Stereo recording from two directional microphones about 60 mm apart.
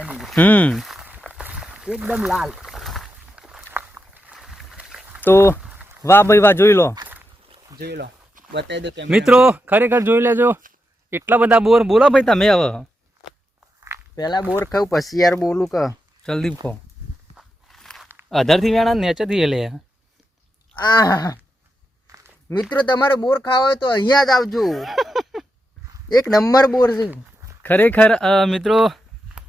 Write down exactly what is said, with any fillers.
हम्म एकदम लाल। तो वाह भाई वाह, જોઈ લો જોઈ લો બતાવી દો કેમ મિત્રો, ખરેખર જોઈ લેજો એટલા બધા બોર। બોલો ભાઈ તમે હવે પહેલા બોર ખાવ પછી યાર બોલું કે જલ્દી ખો। અધરથી વેણા નેચેથી લે આ મિત્રો, તમારે બોર ખાવા હોય તો અહીંયા જ આવજો, એક નંબર બોર છે ખરેખર। મિત્રો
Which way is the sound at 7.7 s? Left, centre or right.
Right.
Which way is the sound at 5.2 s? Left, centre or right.
Left.